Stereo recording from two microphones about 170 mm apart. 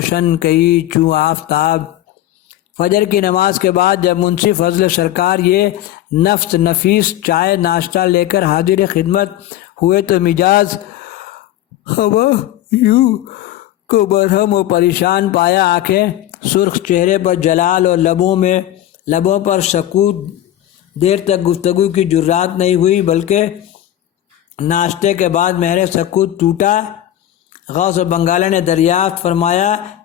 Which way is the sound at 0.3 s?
65° left (ahead or behind).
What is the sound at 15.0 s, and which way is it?
A man's voice, 65° left (ahead or behind).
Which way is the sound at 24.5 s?
45° left (ahead or behind).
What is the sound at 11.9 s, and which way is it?
A man's voice, 65° left (ahead or behind).